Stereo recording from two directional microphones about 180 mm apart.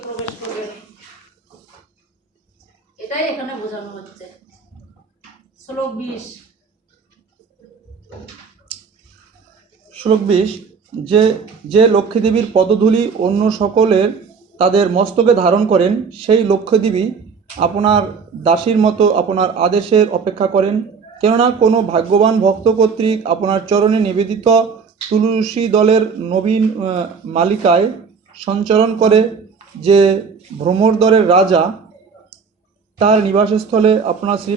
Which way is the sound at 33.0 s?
35° right (ahead or behind).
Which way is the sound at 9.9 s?
30° right (ahead or behind).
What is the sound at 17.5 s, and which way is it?
Speech, 30° right (ahead or behind).